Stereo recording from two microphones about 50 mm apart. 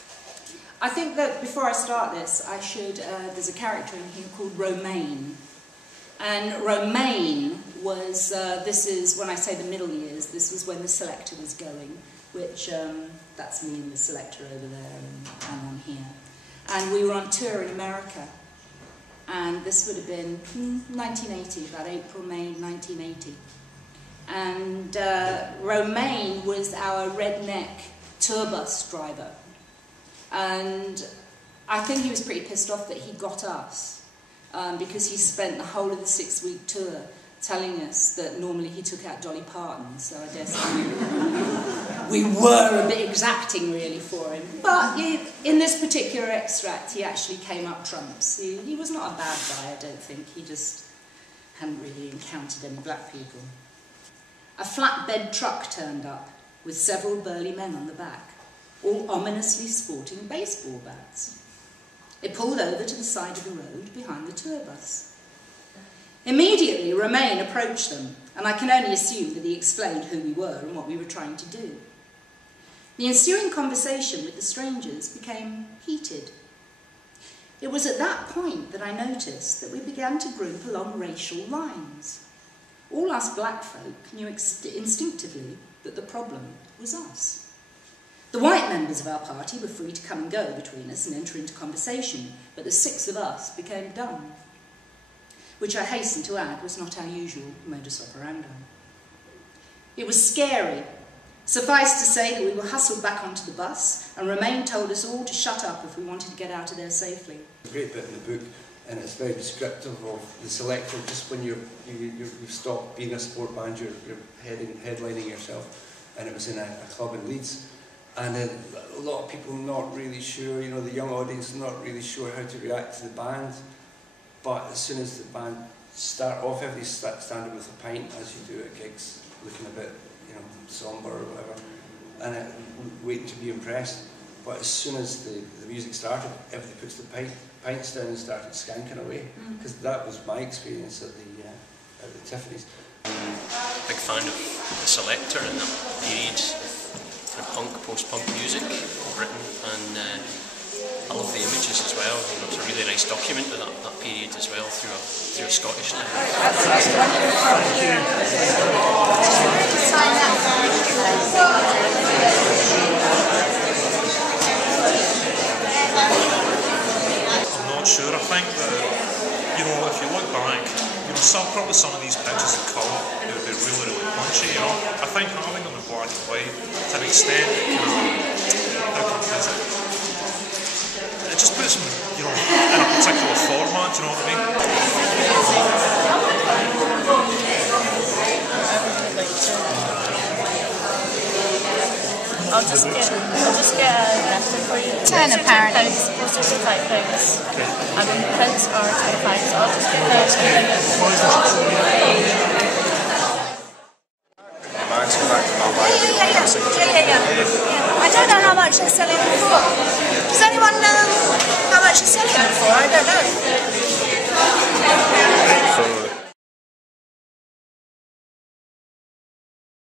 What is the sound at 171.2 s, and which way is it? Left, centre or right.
A woman's voice, left.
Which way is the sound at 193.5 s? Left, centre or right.
Right.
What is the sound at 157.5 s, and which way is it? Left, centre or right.
Speech, centre.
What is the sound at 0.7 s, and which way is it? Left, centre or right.
A woman's voice, centre.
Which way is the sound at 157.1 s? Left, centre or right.
Centre.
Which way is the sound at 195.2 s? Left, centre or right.
Right.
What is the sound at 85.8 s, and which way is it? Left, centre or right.
A woman's voice, centre.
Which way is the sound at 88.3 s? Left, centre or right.
Centre.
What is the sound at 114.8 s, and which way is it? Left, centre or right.
A man's voice, centre.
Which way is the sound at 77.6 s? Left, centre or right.
Centre.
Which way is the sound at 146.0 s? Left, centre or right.
Centre.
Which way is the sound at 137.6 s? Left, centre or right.
Centre.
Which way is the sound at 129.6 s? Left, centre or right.
Centre.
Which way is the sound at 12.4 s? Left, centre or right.
Centre.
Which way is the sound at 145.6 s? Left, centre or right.
Centre.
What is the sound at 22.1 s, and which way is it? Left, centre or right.
A woman's voice, centre.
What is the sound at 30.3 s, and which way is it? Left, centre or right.
A woman's voice, centre.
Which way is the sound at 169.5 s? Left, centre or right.
Centre.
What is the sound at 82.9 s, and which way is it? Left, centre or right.
A woman's voice, centre.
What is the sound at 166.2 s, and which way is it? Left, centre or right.
Chatter, centre.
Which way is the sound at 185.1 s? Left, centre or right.
Centre.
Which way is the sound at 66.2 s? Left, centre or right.
Centre.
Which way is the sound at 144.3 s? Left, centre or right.
Centre.